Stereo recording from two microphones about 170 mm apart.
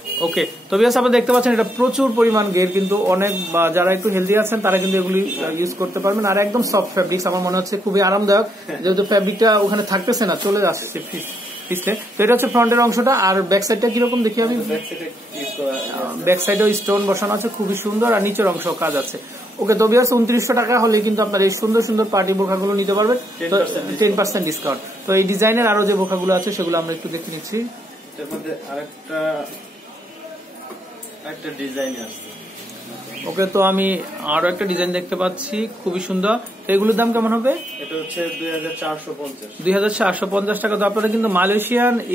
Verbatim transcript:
ওকে, তো ভিউয়ার্স আপনারা দেখতে পাচ্ছেন এটা প্রচুর পরিমাণ ঘের, কিন্তু অনেক যারা একটু হেলদি আছেন তারা কিন্তু এগুলি ইউজ করতে পারবেন। আর একদম সফট ফ্যাব্রিক্স, আমার মনে হচ্ছে খুবই আরামদায়ক, যেহেতু ফ্যাব্রিকটা ওখানে থাকতেছে না, চলে যাচ্ছে পিছলে। তো এটা হচ্ছে ফ্রন্টের অংশটা। আর ব্যাক সাইডটা কিরকম দেখি আমি, ব্যাক সাইডেও স্টোন বসানো আছে, খুবই সুন্দর, আর নিচের অংশ কাজ আছে। ওকে, তো ভিউয়ার্স উনত্রিশশো টাকা হলে কিন্তু আপনার এই সুন্দর সুন্দর পার্টি বোরখাগুলো নিতে পারবেন, টেন পার্সেন্ট ডিসকাউন্ট। তো এই ডিজাইনের আরো যে বোরখাগুলো আছে সেগুলো আমরা একটু দেখে নিচ্ছি। ওকে, তো আমি আরো একটা ডিজাইন দেখতে পাচ্ছি, খুবই সুন্দর। তো এগুলোর দাম কেমন হবে? এটা হচ্ছে দুই হাজার চারশো পঞ্চাশ দুই হাজার চারশো পঞ্চাশ টাকা। তো আপনারা কিন্তু মালয়েশিয়ান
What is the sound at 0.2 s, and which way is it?
A man's voice, centre (ahead or behind).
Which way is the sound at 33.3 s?
15° right (ahead or behind).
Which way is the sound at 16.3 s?
15° right (ahead or behind).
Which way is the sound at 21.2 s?
20° right (ahead or behind).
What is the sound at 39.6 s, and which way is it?
A man's voice, 5° right (ahead or behind).